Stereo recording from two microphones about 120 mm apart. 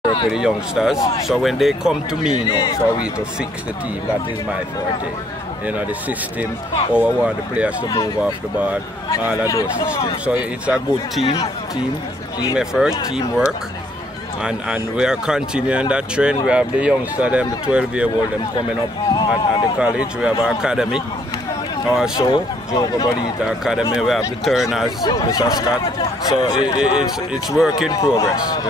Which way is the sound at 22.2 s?
35° left (ahead or behind).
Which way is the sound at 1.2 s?
Centre (ahead or behind).